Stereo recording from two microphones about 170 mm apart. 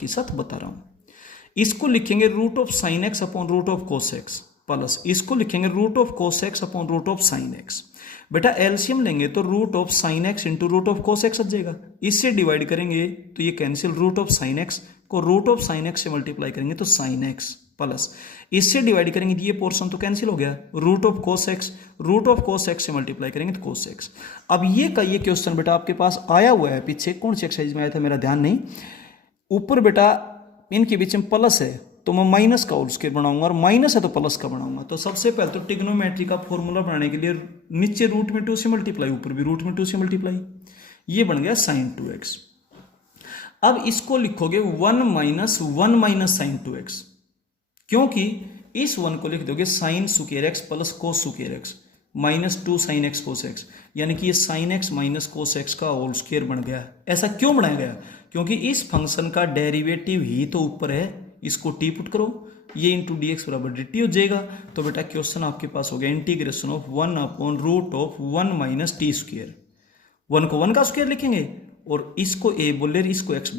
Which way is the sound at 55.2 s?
55° left (ahead or behind).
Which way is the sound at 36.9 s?
55° left (ahead or behind).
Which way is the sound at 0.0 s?
50° left (ahead or behind).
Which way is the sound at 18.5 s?
55° left (ahead or behind).